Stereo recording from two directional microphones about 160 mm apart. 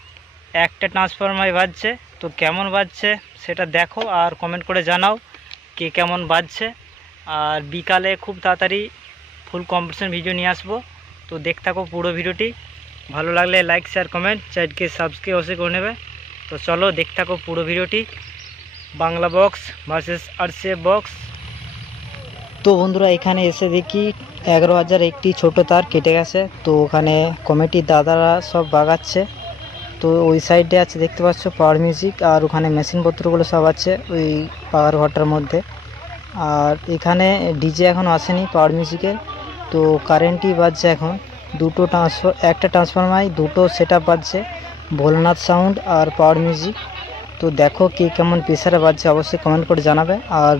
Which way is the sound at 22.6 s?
30° left (ahead or behind).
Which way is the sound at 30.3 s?
20° left (ahead or behind).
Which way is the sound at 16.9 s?
5° left (ahead or behind).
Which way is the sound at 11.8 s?
15° right (ahead or behind).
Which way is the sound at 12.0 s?
5° left (ahead or behind).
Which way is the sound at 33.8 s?
20° left (ahead or behind).